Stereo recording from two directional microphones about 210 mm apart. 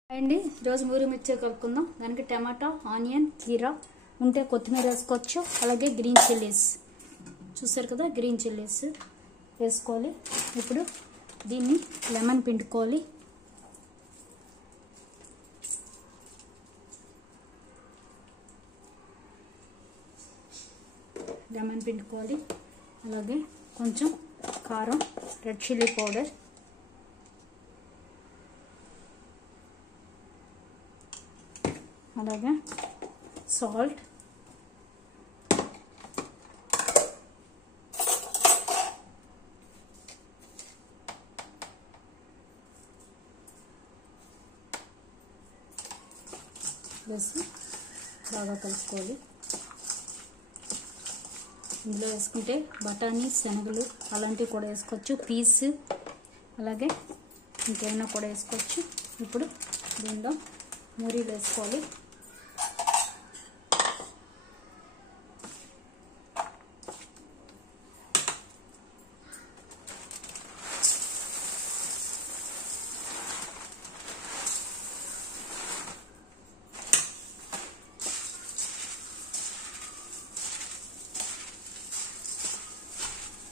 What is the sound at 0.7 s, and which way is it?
A woman's voice, 30° right (ahead or behind).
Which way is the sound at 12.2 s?
15° right (ahead or behind).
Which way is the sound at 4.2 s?
20° left (ahead or behind).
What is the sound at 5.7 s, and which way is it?
A woman's voice, 20° right (ahead or behind).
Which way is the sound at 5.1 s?
5° left (ahead or behind).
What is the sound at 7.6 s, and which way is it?
A woman's voice, 25° right (ahead or behind).